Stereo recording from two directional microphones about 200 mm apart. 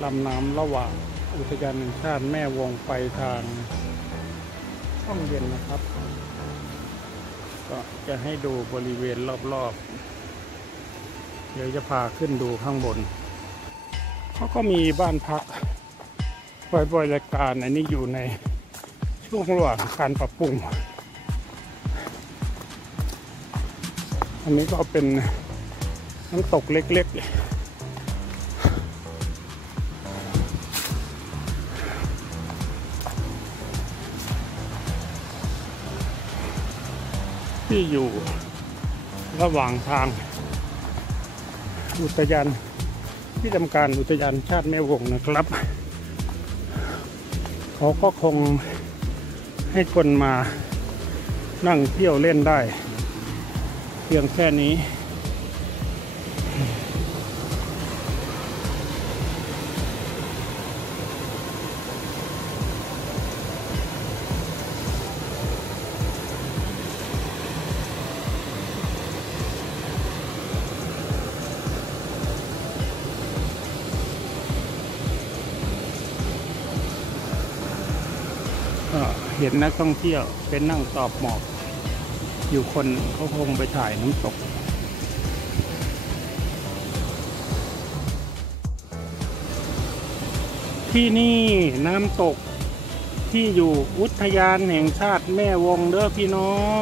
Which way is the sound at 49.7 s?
5° left (ahead or behind).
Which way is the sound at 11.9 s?
10° right (ahead or behind).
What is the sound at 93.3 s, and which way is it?
Speech, 10° right (ahead or behind).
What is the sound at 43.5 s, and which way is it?
Speech, 15° left (ahead or behind).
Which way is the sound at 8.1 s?
10° right (ahead or behind).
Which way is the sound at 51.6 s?
10° left (ahead or behind).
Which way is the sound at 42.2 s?
15° left (ahead or behind).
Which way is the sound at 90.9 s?
5° right (ahead or behind).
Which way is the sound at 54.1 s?
20° right (ahead or behind).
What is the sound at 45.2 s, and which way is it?
Speech, 10° left (ahead or behind).